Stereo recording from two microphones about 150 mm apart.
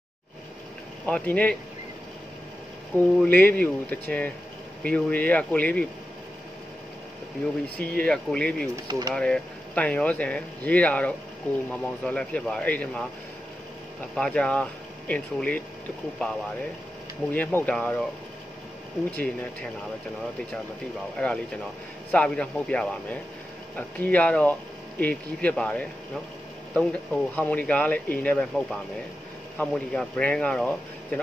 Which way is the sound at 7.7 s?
10° left (ahead or behind).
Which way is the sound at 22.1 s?
5° left (ahead or behind).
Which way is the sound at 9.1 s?
5° left (ahead or behind).